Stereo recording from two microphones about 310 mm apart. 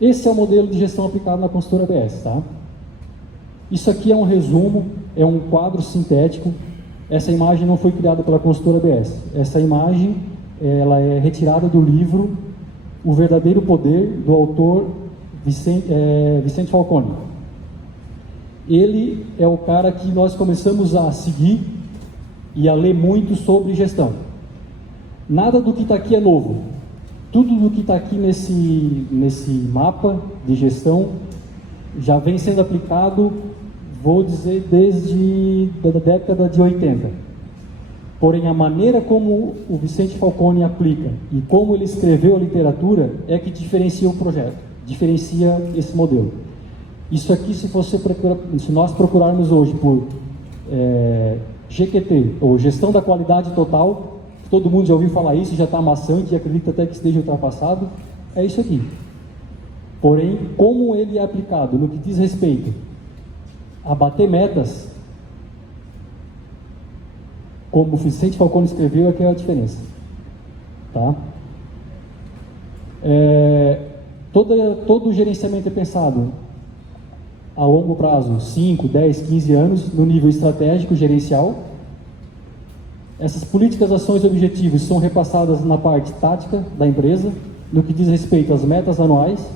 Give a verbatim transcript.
Esse é o modelo de gestão aplicado na consultora B S, tá? Isso aqui é um resumo, é um quadro sintético. Essa imagem não foi criada pela consultora B S. Essa imagem, ela é retirada do livro O Verdadeiro Poder, do autor Vicente, é, Vicente Falcone. Ele é o cara que nós começamos a seguir e a ler muito sobre gestão. Nada do que está aqui é novo. Tudo do que está aqui nesse, nesse mapa de gestão já vem sendo aplicado, vou dizer, desde a década de oitenta. Porém, a maneira como o Vicente Falcone aplica e como ele escreveu a literatura é que diferencia o projeto, diferencia esse modelo. Isso aqui, se, você procura, se nós procurarmos hoje por é, G Q T, ou Gestão da Qualidade Total, todo mundo já ouviu falar isso, já está amassante e acredita até que esteja ultrapassado, é isso aqui. Porém, como ele é aplicado no que diz respeito a bater metas, como o Vicente Falcone escreveu, é que é a diferença. Tá? É, todo, todo o gerenciamento é pensado a longo prazo, cinco, dez, quinze anos, no nível estratégico, gerencial. Essas políticas, ações e objetivos são repassadas na parte tática da empresa, no que diz respeito às metas anuais,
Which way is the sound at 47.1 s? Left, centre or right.
Left.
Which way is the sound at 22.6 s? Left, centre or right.
Left.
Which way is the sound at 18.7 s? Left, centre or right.
Left.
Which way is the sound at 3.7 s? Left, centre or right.
Left.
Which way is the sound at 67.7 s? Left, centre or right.
Left.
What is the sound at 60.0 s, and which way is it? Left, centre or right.
A man's voice, left.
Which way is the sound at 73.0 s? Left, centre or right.
Left.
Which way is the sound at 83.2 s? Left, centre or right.
Left.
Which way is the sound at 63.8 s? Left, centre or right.
Left.